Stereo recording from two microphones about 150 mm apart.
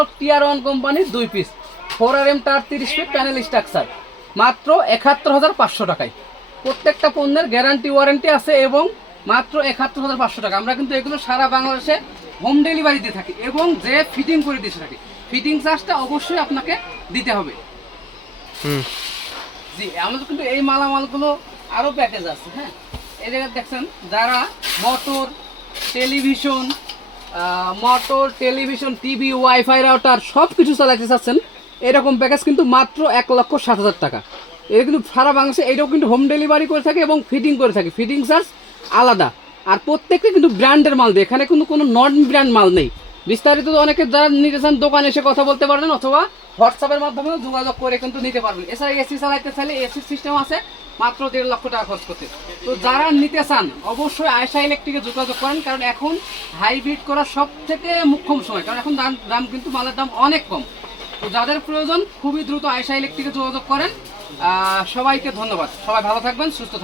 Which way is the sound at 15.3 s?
10° right (ahead or behind).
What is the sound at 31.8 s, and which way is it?
Speech, 55° left (ahead or behind).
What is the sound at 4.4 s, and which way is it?
A woman's voice, 15° left (ahead or behind).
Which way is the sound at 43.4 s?
35° left (ahead or behind).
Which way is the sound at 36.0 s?
55° left (ahead or behind).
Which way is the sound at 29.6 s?
50° left (ahead or behind).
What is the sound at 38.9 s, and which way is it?
Speech, 50° left (ahead or behind).